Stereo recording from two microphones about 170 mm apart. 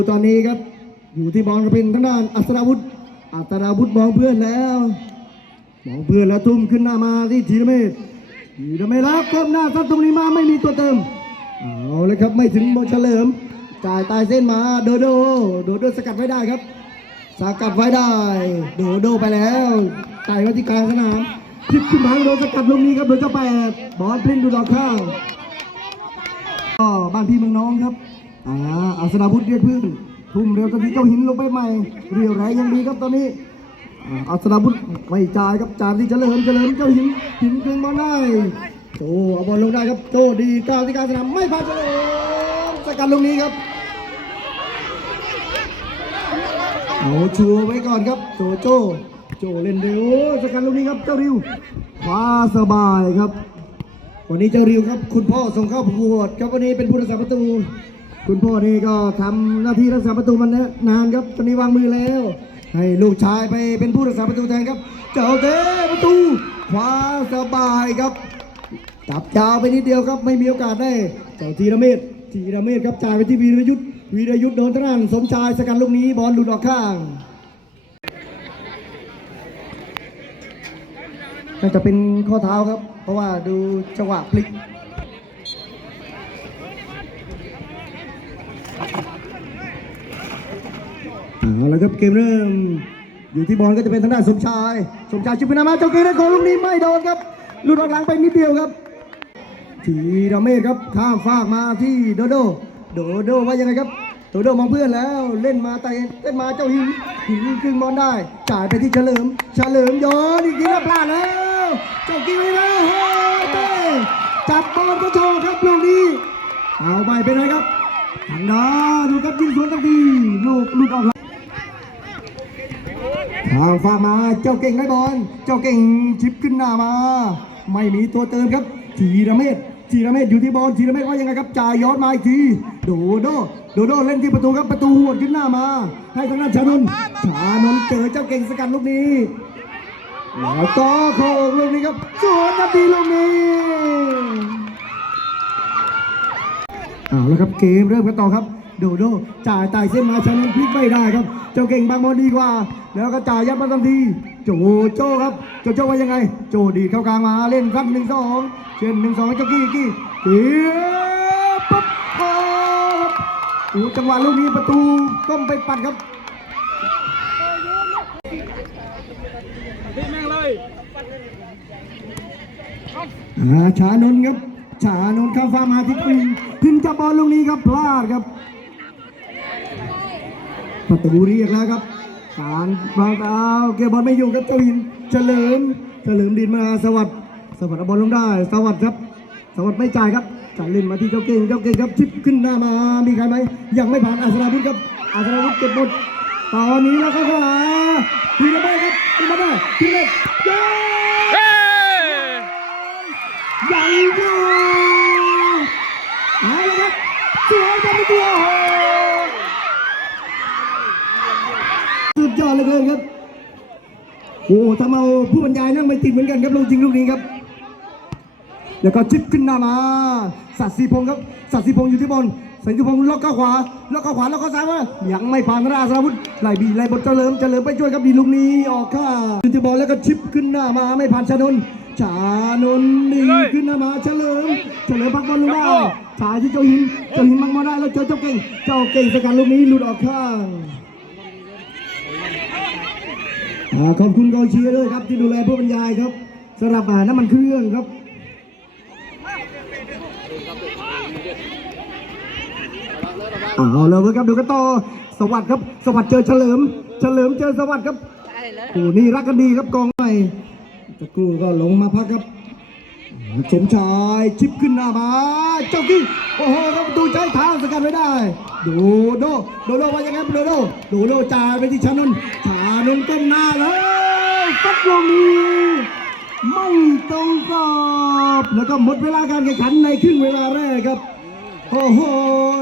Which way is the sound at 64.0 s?
75° left (ahead or behind).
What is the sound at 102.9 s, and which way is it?
A man's voice, 70° left (ahead or behind).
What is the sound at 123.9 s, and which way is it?
A man's voice, 80° left.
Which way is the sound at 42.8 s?
70° left (ahead or behind).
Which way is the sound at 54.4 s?
80° left.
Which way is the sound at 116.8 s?
40° left (ahead or behind).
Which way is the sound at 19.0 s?
75° left (ahead or behind).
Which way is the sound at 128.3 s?
85° left.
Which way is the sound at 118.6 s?
50° left (ahead or behind).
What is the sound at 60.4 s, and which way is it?
A man's voice, 30° left (ahead or behind).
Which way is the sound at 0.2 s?
90° left.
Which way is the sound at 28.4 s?
45° left (ahead or behind).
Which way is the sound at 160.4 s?
85° left.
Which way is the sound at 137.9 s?
90° left.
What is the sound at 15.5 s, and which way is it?
A man's voice, 60° left (ahead or behind).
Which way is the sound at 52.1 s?
25° left (ahead or behind).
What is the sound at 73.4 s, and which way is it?
A man's voice, 80° left.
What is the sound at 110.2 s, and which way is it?
A man's voice, 85° left.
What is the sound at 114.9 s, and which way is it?
A man's voice, 40° left (ahead or behind).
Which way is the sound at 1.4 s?
85° left.